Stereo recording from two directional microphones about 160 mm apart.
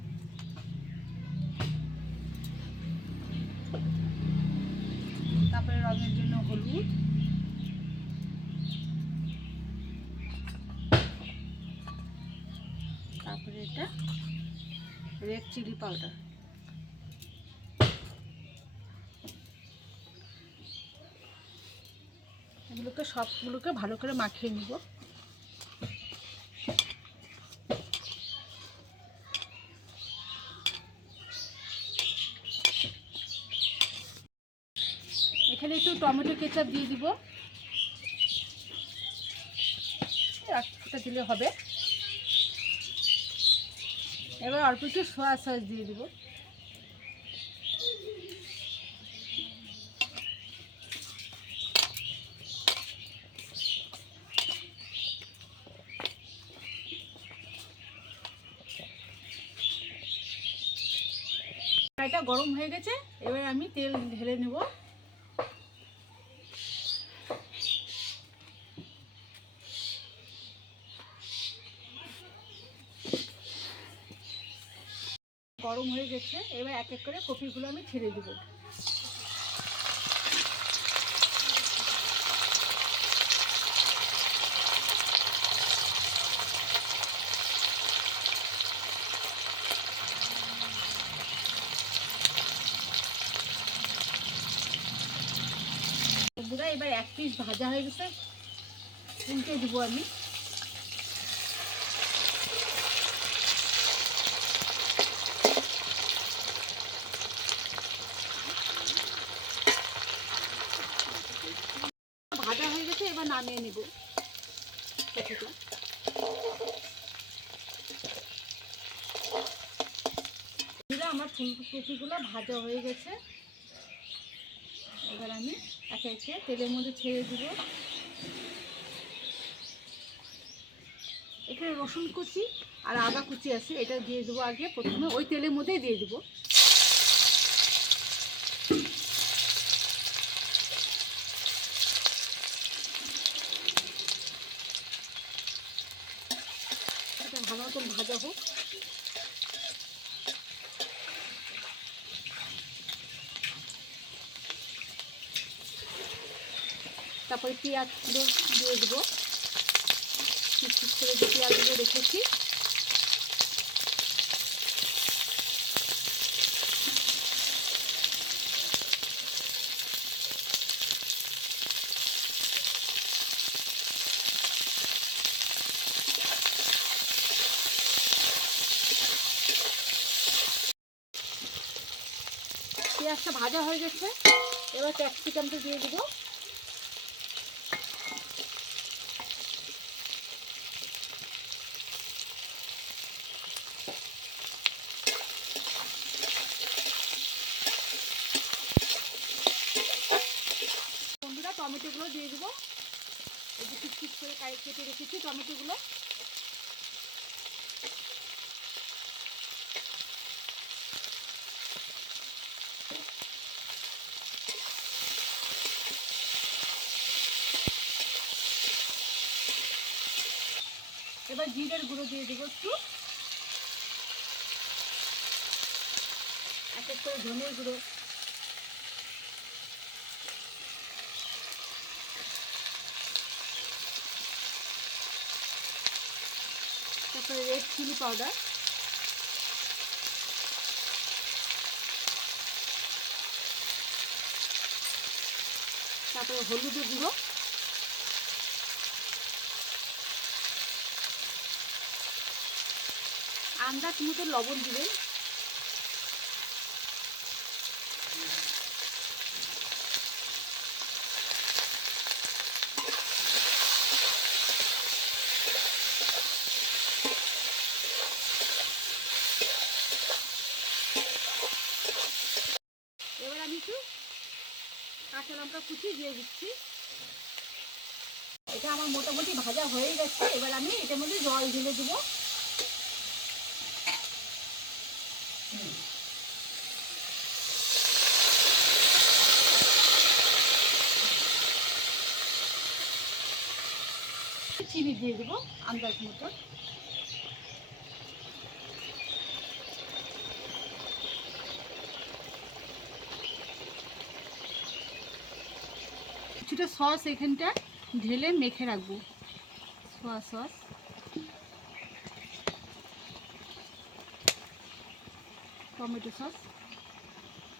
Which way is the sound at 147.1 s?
20° right (ahead or behind).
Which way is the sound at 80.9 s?
25° right (ahead or behind).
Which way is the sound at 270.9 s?
30° right (ahead or behind).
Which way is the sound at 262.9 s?
25° right (ahead or behind).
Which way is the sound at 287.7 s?
20° right (ahead or behind).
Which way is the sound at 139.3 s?
30° right (ahead or behind).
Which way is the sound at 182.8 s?
40° right (ahead or behind).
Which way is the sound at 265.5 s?
25° right (ahead or behind).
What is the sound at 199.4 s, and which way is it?
Stir, 40° right (ahead or behind).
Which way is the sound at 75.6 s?
15° right (ahead or behind).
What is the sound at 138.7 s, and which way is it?
Stir, 55° right (ahead or behind).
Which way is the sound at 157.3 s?
5° right (ahead or behind).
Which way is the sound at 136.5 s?
30° right (ahead or behind).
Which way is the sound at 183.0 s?
20° right (ahead or behind).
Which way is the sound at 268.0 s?
30° right (ahead or behind).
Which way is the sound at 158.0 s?
25° right (ahead or behind).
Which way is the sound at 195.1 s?
40° right (ahead or behind).